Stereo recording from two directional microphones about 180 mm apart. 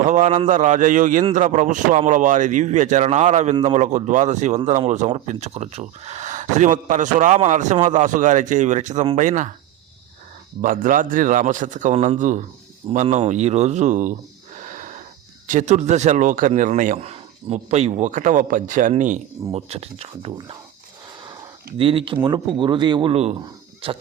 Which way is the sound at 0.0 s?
45° right (ahead or behind).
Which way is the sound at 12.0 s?
45° right (ahead or behind).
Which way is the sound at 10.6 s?
50° right (ahead or behind).